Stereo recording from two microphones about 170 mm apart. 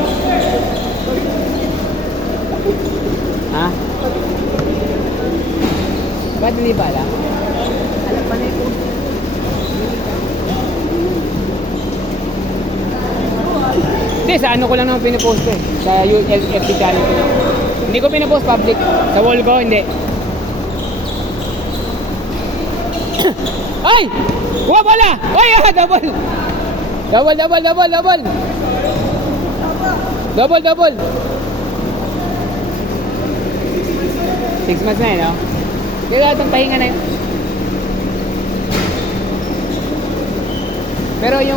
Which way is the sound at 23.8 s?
30° right (ahead or behind).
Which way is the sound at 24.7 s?
45° right (ahead or behind).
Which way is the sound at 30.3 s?
30° right (ahead or behind).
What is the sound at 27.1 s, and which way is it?
Speech, 25° right (ahead or behind).